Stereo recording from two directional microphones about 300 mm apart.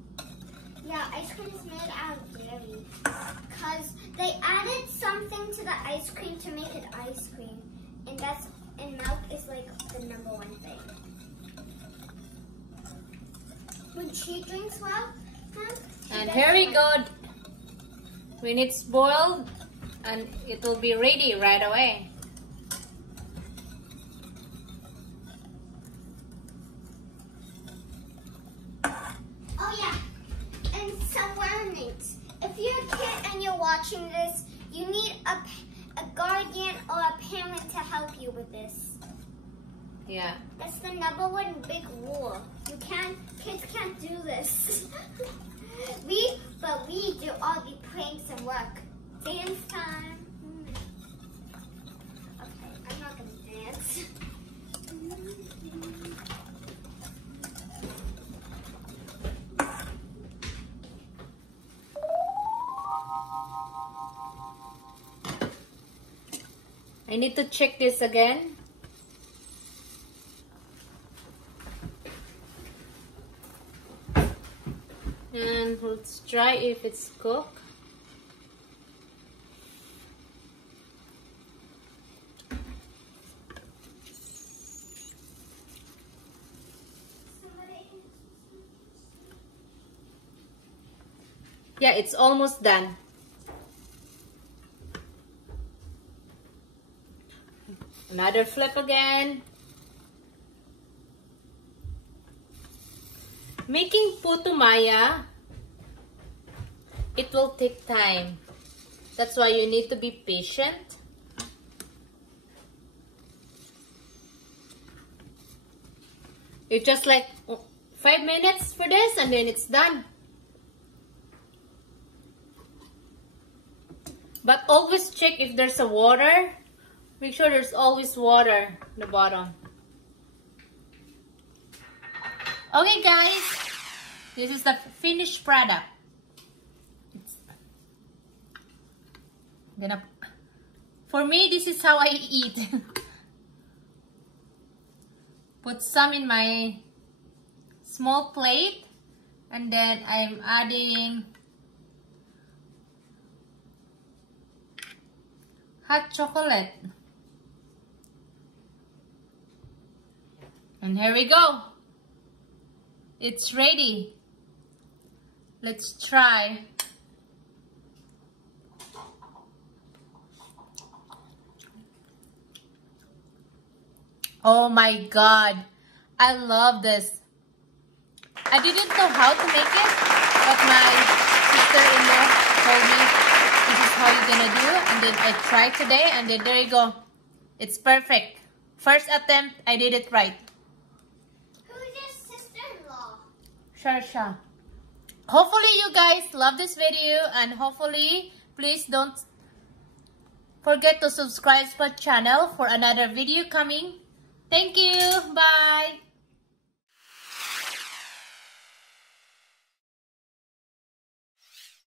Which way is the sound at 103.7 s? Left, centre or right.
Left.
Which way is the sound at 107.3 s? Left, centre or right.
Centre.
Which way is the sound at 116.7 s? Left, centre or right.
Left.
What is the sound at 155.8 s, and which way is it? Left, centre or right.
A woman's voice, centre.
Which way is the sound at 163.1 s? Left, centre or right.
Centre.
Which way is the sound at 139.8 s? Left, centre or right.
Centre.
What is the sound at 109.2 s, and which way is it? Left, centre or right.
A woman's voice, centre.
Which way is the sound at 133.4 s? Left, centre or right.
Centre.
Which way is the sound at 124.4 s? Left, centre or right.
Left.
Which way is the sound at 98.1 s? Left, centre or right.
Left.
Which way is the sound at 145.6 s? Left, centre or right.
Centre.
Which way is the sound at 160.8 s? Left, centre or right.
Centre.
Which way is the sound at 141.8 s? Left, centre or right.
Centre.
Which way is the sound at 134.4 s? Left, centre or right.
Centre.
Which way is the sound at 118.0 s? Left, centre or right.
Left.